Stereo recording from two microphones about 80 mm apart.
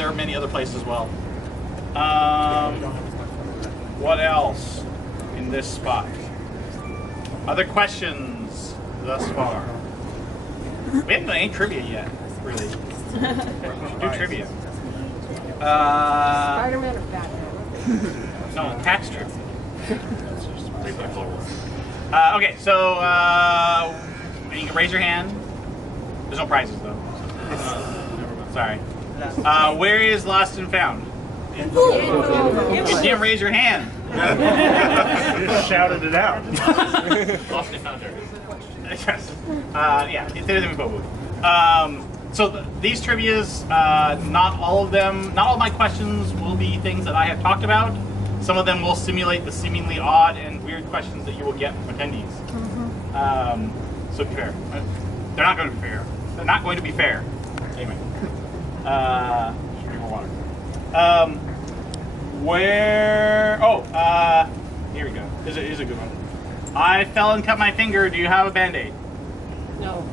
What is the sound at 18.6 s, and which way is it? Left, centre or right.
Speech, centre.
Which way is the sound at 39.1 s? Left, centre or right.
Centre.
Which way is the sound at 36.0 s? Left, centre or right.
Right.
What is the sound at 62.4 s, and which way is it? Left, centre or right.
Speech, centre.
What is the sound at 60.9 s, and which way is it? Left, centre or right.
Speech, centre.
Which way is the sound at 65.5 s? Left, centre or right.
Centre.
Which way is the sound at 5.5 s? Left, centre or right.
Centre.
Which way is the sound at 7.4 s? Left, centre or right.
Centre.